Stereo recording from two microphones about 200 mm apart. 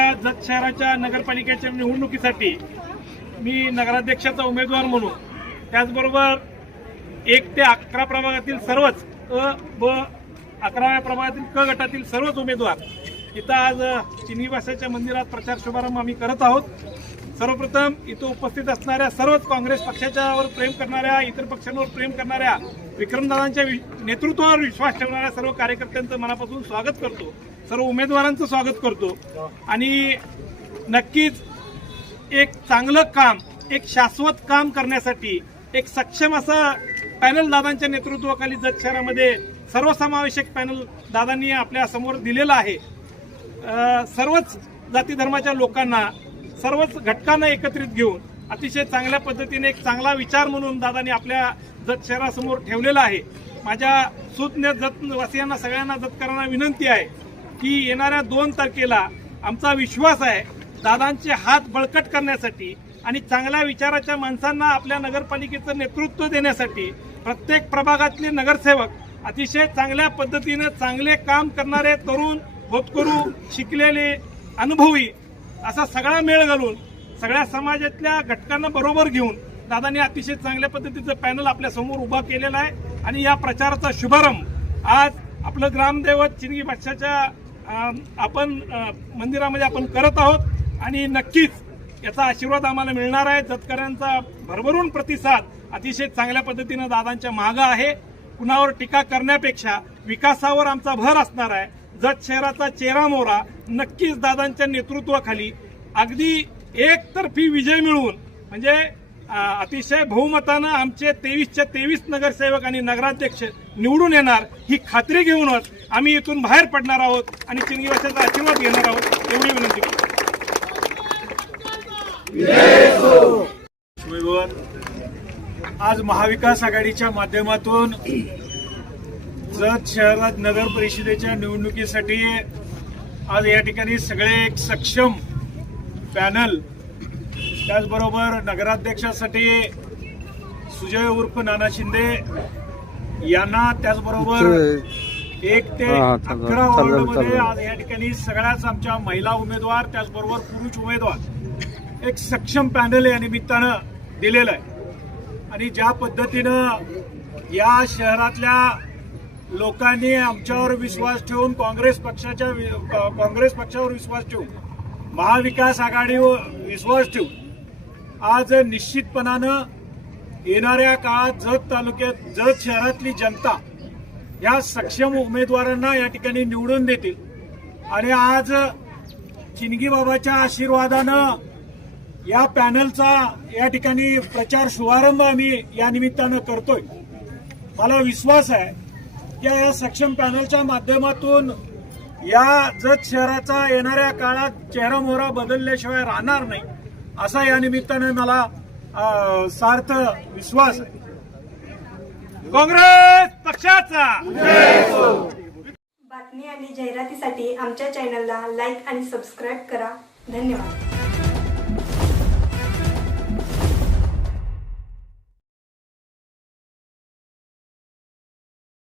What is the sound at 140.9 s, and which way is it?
Speech, 5° right (ahead or behind).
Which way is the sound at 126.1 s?
Centre (ahead or behind).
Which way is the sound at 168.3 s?
10° right (ahead or behind).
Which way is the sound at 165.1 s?
5° right (ahead or behind).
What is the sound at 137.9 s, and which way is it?
Speech, centre (ahead or behind).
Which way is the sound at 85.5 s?
5° right (ahead or behind).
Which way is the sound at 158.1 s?
10° right (ahead or behind).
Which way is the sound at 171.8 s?
10° right (ahead or behind).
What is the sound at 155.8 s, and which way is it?
A man's voice, 10° right (ahead or behind).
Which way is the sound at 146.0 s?
15° left (ahead or behind).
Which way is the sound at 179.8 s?
15° left (ahead or behind).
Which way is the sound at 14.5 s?
5° left (ahead or behind).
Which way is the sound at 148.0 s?
5° right (ahead or behind).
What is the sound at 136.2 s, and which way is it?
Speech, centre (ahead or behind).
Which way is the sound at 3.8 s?
Centre (ahead or behind).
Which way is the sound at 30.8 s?
5° left (ahead or behind).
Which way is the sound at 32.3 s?
5° left (ahead or behind).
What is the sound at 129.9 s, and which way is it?
A man's voice, centre (ahead or behind).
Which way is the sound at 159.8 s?
10° right (ahead or behind).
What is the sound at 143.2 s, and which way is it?
Speech, centre (ahead or behind).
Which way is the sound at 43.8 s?
5° left (ahead or behind).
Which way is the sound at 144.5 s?
20° left (ahead or behind).